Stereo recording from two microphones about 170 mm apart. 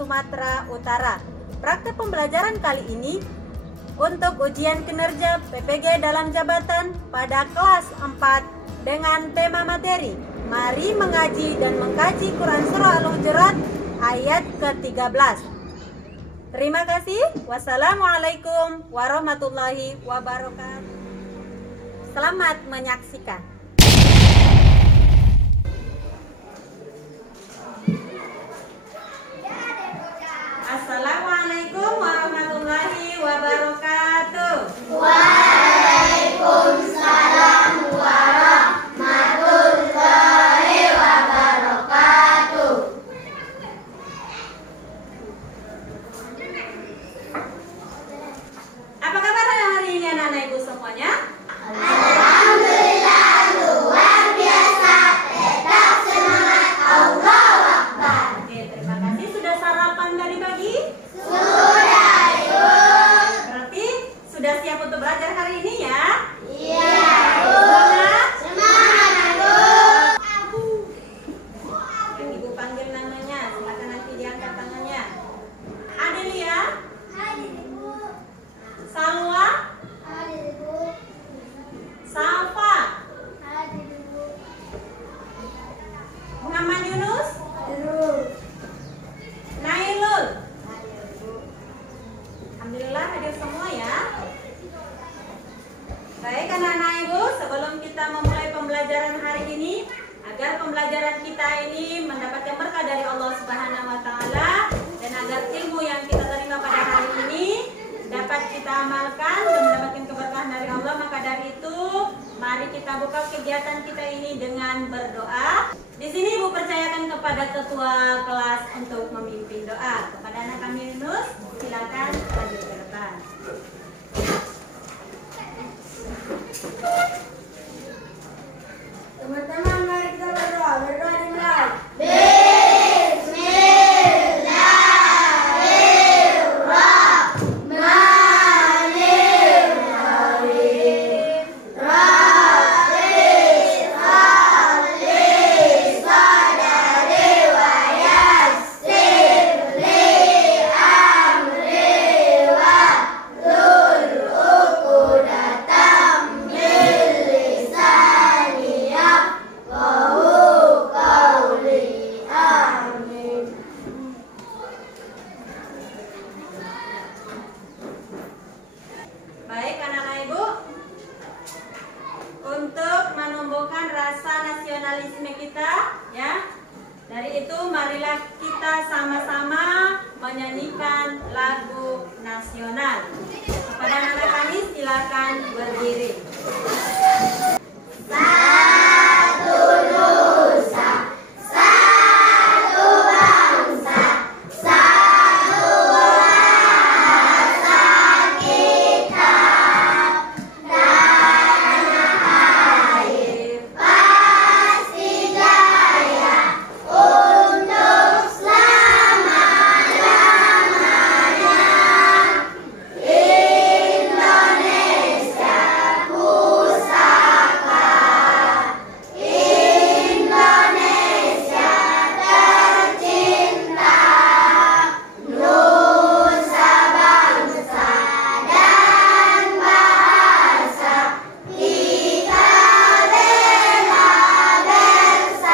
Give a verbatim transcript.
Sumatera Utara. Praktek pembelajaran kali ini untuk ujian kinerja P P G dalam jabatan pada kelas empat dengan tema materi Mari mengaji dan mengkaji Quran Surah Al-Hujurat ayat ke tiga belas. Terima kasih. Wassalamualaikum warahmatullahi wabarakatuh. Selamat menyaksikan. Assalamualaikum warahmatullahi wabarakatuh. Waalaikumsalam warahmatullahi wabarakatuh. Apa kabar hari ini anak-anak ibu semuanya? Alhamdulillah luar biasa, tetap semangat, Allahu Akbar. Oke, terima kasih. Sudah sarapan tadi pagi? Sudah, Ibu. Berarti sudah siap untuk belajar hari ini ya? Iya, Ibu. Semangat? Semangat, Ibu. Yang Ibu panggil namanya, silakan nanti diangkat tangannya. Adelia? Hadir, Ibu. Salwa? Hadir, Ibu. Safa? Hadir, Ibu. Muhammad Yunus? Hadir. Nailul? Hadir, Ibu. Alhamdulillah hadir semua ya. Baik anak-anak ibu, sebelum kita memulai pembelajaran hari ini, agar pembelajaran kita ini mendapatkan berkah dari Allah Subhanahu wa taala dan agar ilmu yang kita terima pada hari ini dapat kita amalkan dan mendapatkan keberkahan dari Allah, maka dari itu mari kita buka kegiatan kita ini dengan berdoa. Di sini Ibu percayakan kepada ketua kelas untuk memimpin doa. Kepada anak kami Yunus, silakan maju ke depan. Teman-teman, mari kita berdoa. Berdoa dimulai.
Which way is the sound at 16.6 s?
20° left (ahead or behind).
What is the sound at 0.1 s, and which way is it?
A woman's voice, 20° left (ahead or behind).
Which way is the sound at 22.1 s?
20° left (ahead or behind).